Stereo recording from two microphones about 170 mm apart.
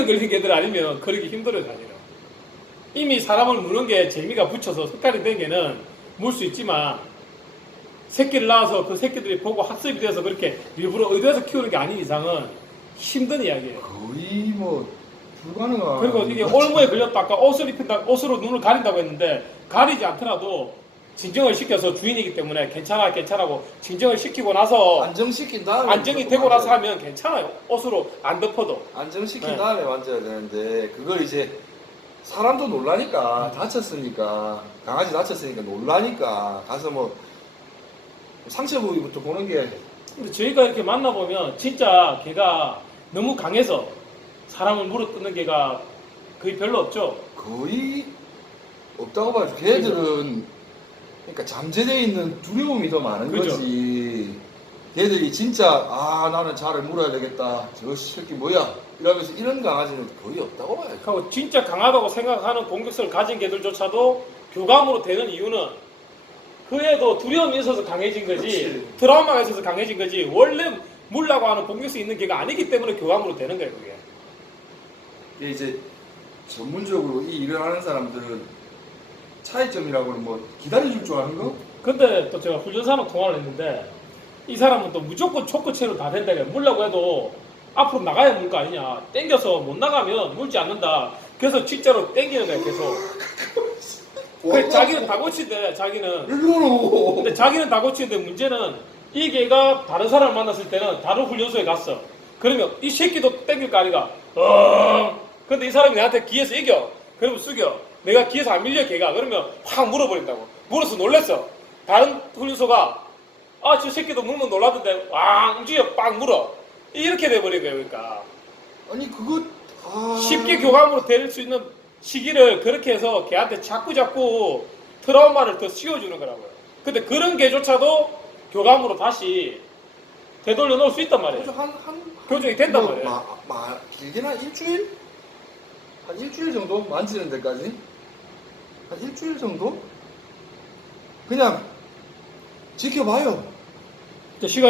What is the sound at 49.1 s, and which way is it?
A man's voice, 20° right (ahead or behind).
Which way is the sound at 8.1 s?
10° left (ahead or behind).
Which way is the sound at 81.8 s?
10° left (ahead or behind).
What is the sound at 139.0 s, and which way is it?
A woman's voice, 20° right (ahead or behind).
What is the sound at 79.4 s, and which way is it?
A man's voice, 15° right (ahead or behind).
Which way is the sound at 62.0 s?
5° left (ahead or behind).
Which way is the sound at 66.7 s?
Centre (ahead or behind).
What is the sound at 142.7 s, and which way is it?
A woman's voice, 20° right (ahead or behind).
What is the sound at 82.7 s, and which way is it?
A man's voice, 5° left (ahead or behind).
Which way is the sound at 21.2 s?
10° left (ahead or behind).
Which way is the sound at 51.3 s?
20° right (ahead or behind).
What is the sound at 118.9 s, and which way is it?
Speech, 25° right (ahead or behind).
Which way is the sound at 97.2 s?
10° left (ahead or behind).